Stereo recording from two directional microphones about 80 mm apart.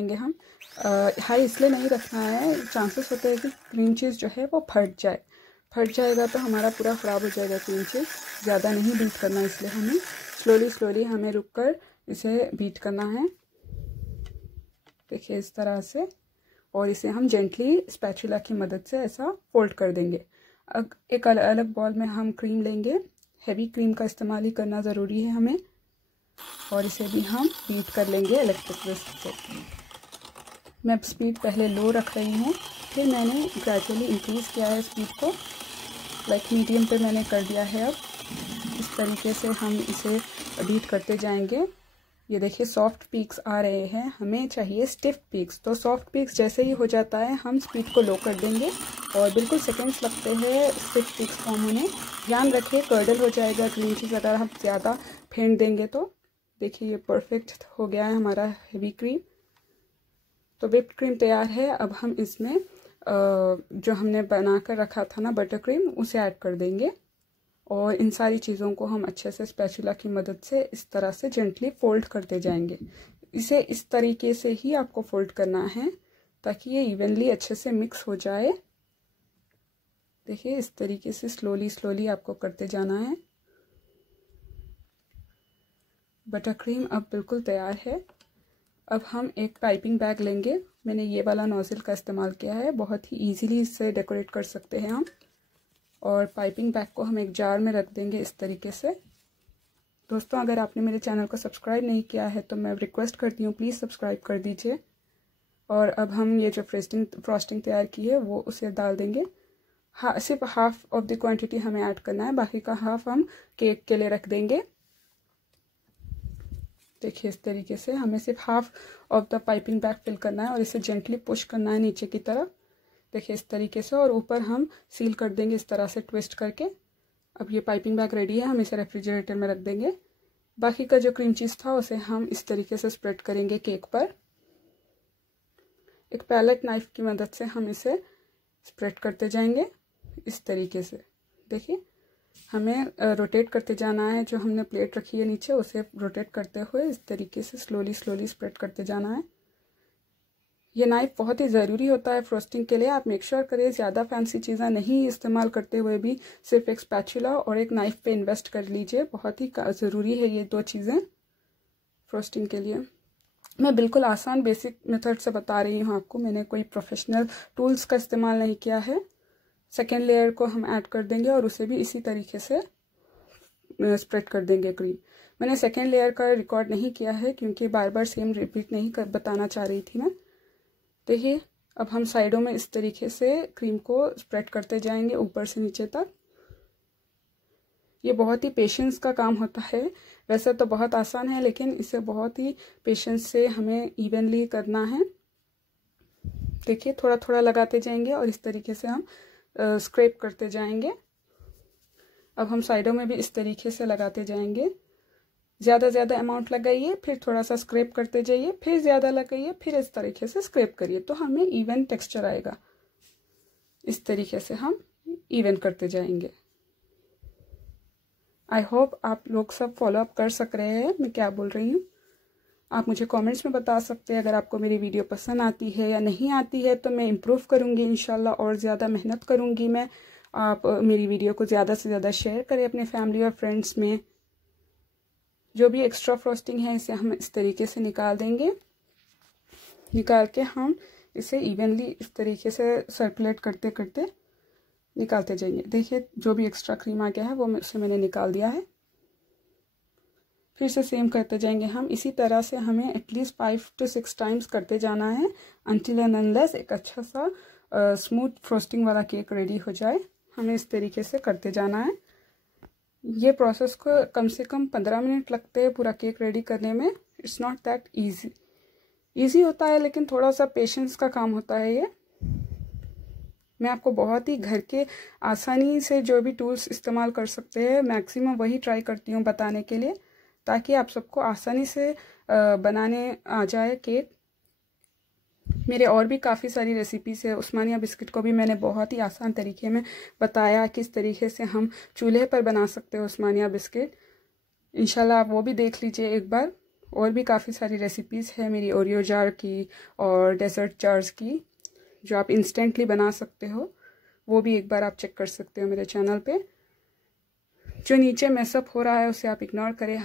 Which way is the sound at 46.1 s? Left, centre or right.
Left.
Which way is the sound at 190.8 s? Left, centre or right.
Left.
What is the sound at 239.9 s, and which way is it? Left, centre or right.
Speech, left.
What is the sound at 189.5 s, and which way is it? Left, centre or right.
Speech, left.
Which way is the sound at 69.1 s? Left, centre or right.
Left.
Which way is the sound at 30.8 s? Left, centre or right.
Left.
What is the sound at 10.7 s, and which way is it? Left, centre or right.
Speech, left.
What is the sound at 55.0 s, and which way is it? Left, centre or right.
Speech, left.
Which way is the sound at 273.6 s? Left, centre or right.
Left.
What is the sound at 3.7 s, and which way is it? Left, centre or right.
Speech, left.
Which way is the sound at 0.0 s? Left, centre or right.
Left.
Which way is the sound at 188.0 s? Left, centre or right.
Left.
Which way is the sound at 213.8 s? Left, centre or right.
Left.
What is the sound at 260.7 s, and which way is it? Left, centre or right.
Speech, left.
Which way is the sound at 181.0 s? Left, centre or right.
Left.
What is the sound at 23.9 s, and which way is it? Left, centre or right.
Speech, left.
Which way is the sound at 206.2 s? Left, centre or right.
Left.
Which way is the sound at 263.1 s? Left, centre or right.
Left.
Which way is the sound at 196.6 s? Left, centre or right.
Left.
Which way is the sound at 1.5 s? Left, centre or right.
Centre.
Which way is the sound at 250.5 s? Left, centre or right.
Left.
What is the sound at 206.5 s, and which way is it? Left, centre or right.
Speech, left.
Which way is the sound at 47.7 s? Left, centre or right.
Centre.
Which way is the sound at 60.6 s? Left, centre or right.
Left.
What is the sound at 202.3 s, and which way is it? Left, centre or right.
Speech, left.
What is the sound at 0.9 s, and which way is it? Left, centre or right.
Speech, left.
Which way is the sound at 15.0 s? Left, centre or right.
Left.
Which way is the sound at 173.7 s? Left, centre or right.
Left.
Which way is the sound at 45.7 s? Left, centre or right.
Left.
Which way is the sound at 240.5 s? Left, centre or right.
Left.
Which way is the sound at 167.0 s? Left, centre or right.
Left.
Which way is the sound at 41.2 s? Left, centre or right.
Left.